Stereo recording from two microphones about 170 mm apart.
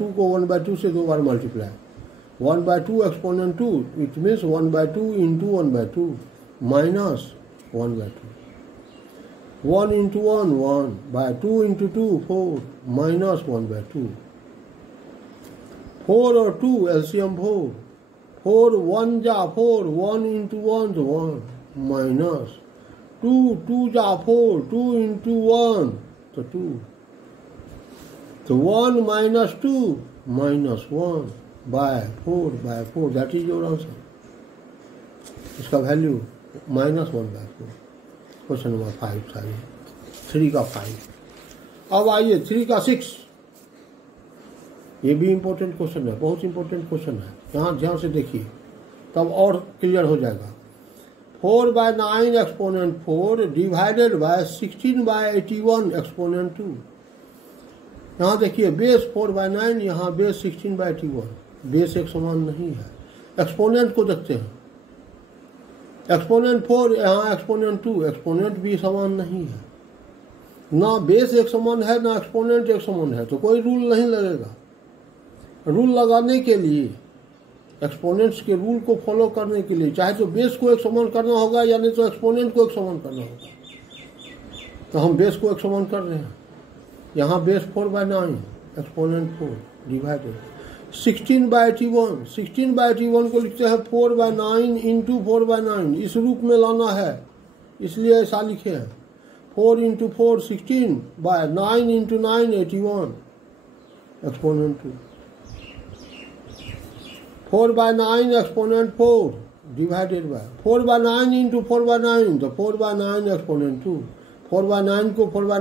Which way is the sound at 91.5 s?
35° right (ahead or behind).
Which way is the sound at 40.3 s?
30° right (ahead or behind).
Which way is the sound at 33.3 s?
30° right (ahead or behind).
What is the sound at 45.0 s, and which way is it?
A man's voice, 35° right (ahead or behind).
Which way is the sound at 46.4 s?
35° right (ahead or behind).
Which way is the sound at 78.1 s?
35° right (ahead or behind).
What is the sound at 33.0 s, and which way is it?
Speech, 50° right (ahead or behind).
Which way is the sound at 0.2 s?
30° right (ahead or behind).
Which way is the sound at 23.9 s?
30° right (ahead or behind).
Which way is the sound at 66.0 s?
35° right (ahead or behind).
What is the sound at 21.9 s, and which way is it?
Speech, 30° right (ahead or behind).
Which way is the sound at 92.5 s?
35° right (ahead or behind).